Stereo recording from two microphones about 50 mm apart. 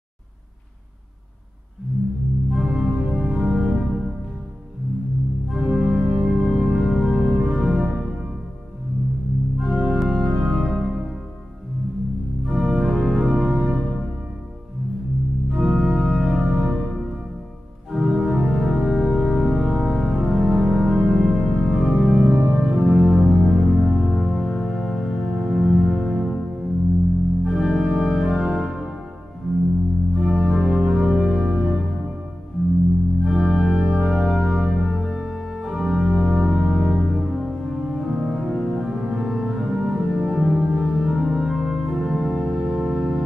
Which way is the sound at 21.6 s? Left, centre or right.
Centre.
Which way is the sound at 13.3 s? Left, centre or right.
Centre.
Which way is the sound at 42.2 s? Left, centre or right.
Centre.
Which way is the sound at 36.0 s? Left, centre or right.
Right.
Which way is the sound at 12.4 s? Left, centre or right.
Centre.